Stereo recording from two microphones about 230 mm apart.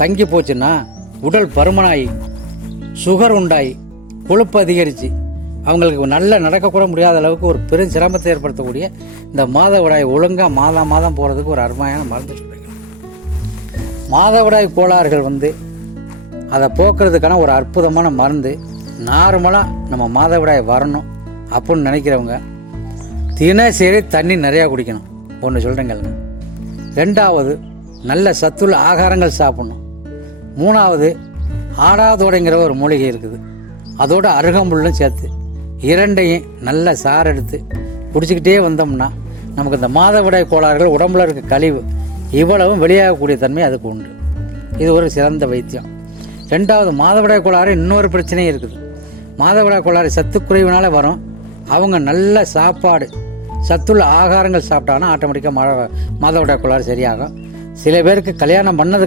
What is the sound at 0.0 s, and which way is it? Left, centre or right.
A man's voice, right.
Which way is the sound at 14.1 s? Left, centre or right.
Right.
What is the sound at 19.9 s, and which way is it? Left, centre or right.
A man's voice, right.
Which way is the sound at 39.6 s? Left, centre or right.
Right.